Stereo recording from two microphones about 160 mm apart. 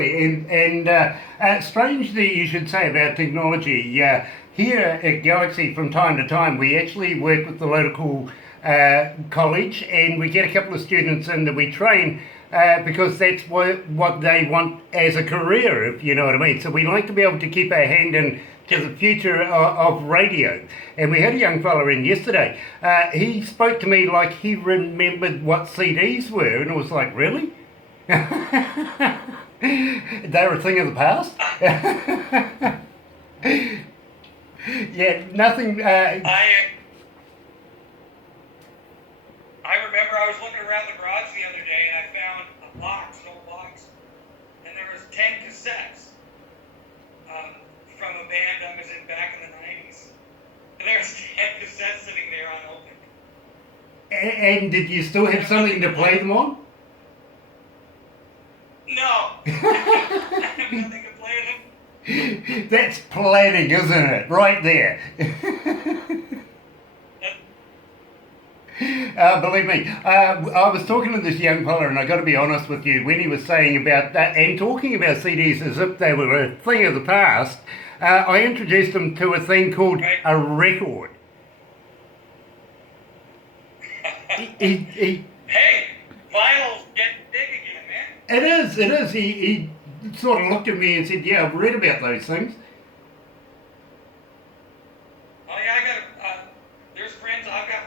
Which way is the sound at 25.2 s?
10° right (ahead or behind).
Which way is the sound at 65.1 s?
Centre (ahead or behind).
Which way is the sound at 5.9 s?
5° right (ahead or behind).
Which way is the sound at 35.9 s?
35° right (ahead or behind).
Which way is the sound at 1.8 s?
Centre (ahead or behind).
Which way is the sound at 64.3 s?
Centre (ahead or behind).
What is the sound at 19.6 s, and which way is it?
Speech, 10° right (ahead or behind).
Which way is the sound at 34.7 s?
Centre (ahead or behind).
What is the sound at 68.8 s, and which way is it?
A man's voice, 5° right (ahead or behind).